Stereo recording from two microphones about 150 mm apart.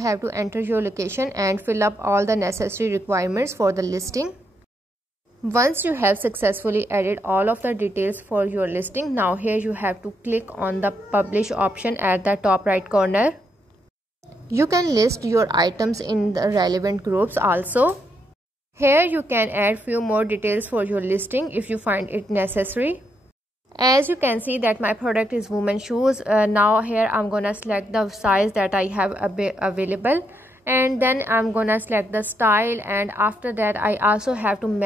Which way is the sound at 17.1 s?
15° right (ahead or behind).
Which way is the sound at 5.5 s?
15° right (ahead or behind).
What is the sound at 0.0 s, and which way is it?
A woman's voice, 20° right (ahead or behind).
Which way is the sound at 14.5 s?
20° right (ahead or behind).